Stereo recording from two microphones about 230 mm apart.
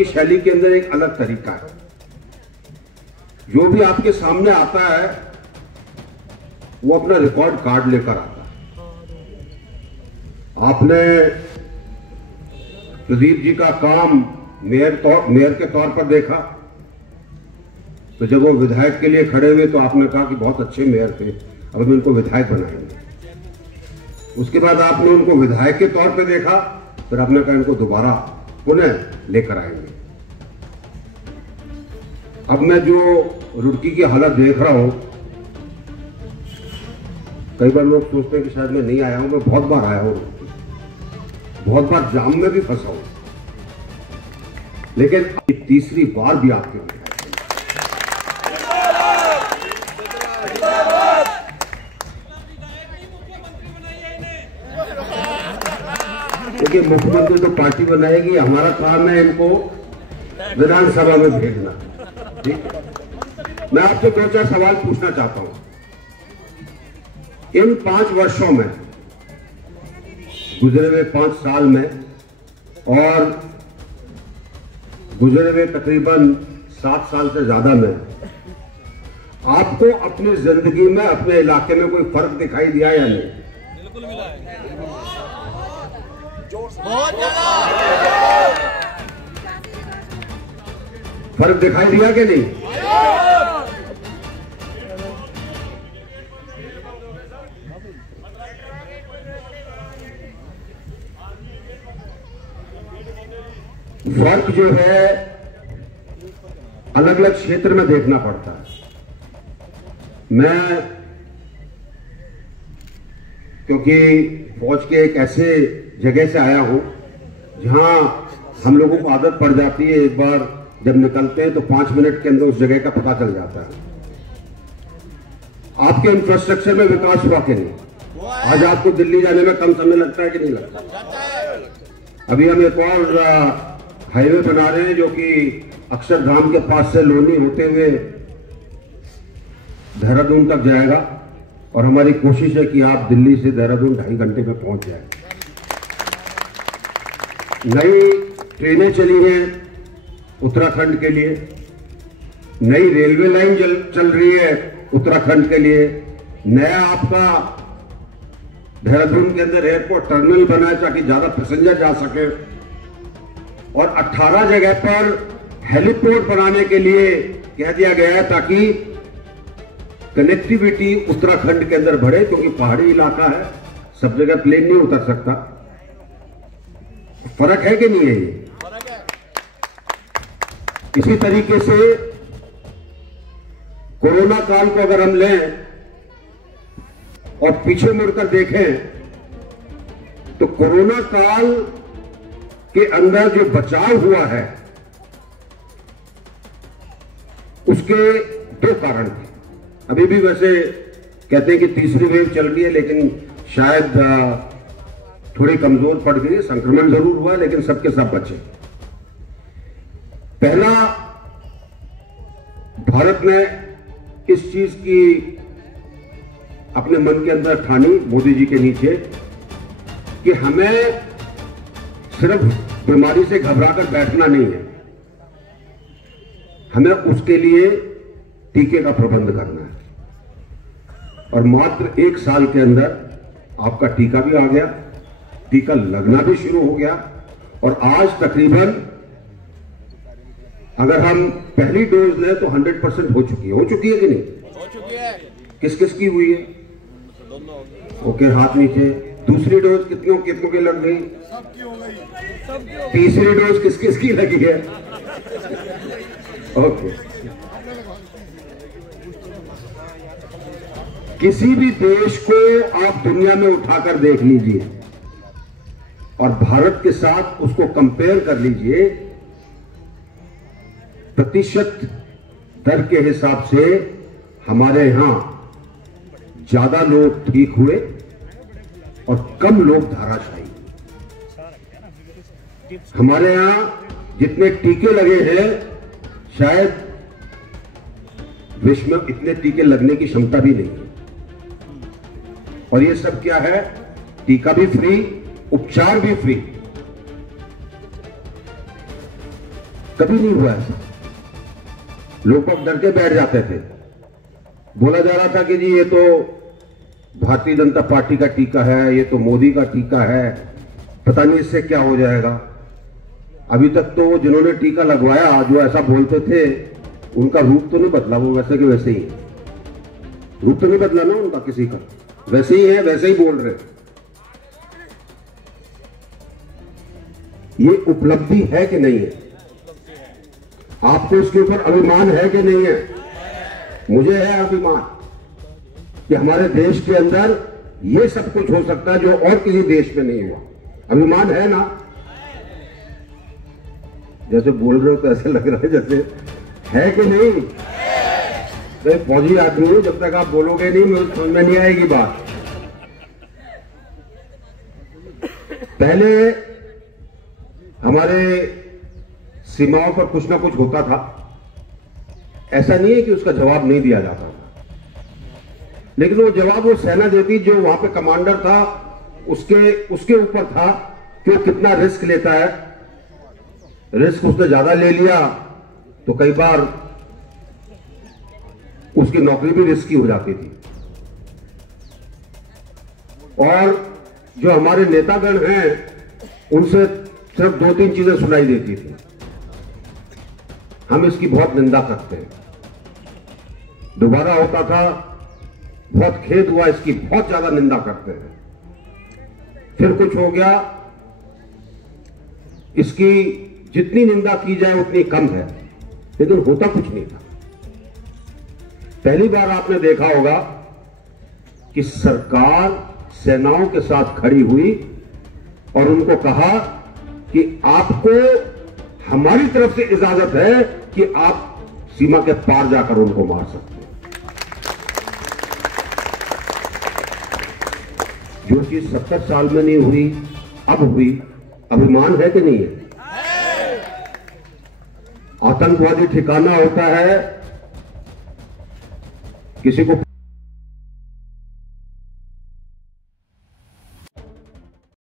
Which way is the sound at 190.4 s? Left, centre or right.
Right.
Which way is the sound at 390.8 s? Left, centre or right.
Right.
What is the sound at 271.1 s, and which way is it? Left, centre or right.
A man's voice, right.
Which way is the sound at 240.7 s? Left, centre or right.
Right.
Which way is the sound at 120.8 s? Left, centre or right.
Right.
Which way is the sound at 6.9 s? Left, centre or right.
Right.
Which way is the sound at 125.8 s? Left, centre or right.
Right.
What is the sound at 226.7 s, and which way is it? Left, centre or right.
A man's voice, right.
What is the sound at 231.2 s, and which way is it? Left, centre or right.
A man's voice, right.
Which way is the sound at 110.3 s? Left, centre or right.
Right.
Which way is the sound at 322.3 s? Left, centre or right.
Right.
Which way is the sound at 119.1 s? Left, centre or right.
Right.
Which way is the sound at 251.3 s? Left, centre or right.
Left.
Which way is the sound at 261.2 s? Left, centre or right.
Right.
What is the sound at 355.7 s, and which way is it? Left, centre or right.
A man's voice, right.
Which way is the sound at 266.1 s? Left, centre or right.
Right.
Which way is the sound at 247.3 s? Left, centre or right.
Centre.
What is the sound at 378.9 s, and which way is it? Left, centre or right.
A man's voice, right.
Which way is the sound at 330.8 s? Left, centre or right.
Right.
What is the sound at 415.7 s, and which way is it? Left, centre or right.
A man's voice, right.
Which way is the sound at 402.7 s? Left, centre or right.
Right.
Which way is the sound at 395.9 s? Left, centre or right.
Right.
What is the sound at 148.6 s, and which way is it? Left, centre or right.
A man's voice, right.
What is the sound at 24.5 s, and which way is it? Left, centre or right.
A man's voice, right.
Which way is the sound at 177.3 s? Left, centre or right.
Right.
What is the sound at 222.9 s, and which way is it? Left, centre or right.
A man's voice, right.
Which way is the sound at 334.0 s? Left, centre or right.
Right.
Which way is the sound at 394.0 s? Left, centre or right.
Right.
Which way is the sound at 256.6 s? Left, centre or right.
Right.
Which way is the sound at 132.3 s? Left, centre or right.
Right.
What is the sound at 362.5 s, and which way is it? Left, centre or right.
A man's voice, right.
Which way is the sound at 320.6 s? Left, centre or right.
Right.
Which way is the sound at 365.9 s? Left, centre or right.
Right.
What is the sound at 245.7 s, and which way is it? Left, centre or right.
A man's voice, right.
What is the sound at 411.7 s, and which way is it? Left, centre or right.
A man's voice, right.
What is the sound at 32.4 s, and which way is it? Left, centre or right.
A man's voice, right.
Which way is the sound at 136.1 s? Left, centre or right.
Right.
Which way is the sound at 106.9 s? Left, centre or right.
Right.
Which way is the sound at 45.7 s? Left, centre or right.
Right.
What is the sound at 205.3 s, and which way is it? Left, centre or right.
A man's voice, right.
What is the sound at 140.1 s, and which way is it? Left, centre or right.
A man's voice, right.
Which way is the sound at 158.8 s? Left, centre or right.
Right.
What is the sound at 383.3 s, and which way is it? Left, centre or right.
A man's voice, right.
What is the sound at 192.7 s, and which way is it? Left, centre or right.
A man's voice, right.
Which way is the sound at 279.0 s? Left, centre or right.
Right.